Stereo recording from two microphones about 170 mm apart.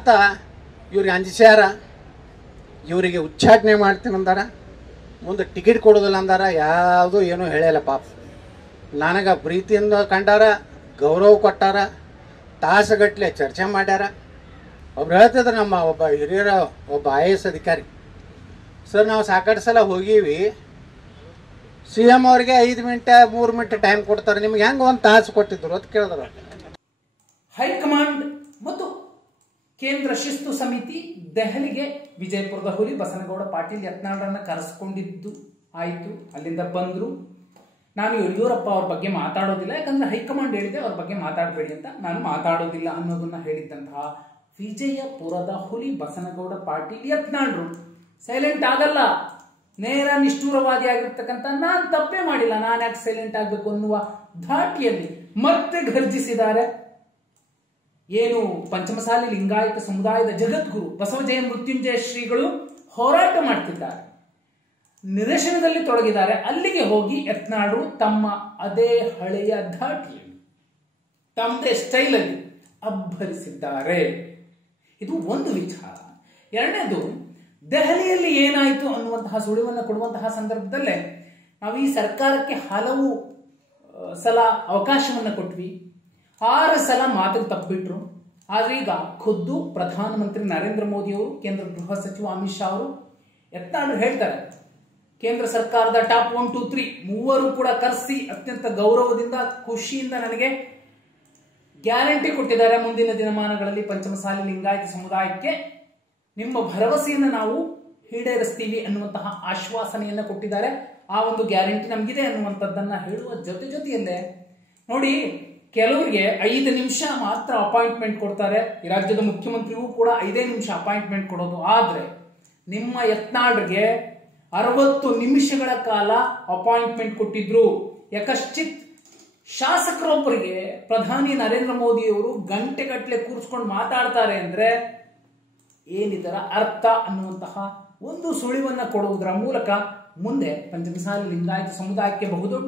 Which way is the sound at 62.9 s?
15° left (ahead or behind).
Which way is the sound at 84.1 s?
15° left (ahead or behind).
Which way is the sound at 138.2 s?
15° left (ahead or behind).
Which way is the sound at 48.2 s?
15° left (ahead or behind).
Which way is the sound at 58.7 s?
15° left (ahead or behind).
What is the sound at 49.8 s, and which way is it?
A woman's voice, 10° left (ahead or behind).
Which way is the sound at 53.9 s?
15° left (ahead or behind).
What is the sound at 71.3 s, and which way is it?
A man's voice, 15° left (ahead or behind).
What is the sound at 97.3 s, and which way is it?
Speech, 15° left (ahead or behind).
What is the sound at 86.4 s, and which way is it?
A man's voice, 15° left (ahead or behind).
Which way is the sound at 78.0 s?
15° left (ahead or behind).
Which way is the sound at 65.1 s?
15° left (ahead or behind).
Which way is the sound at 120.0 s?
15° left (ahead or behind).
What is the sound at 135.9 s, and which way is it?
Speech, 15° left (ahead or behind).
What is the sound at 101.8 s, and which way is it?
A man's voice, 15° left (ahead or behind).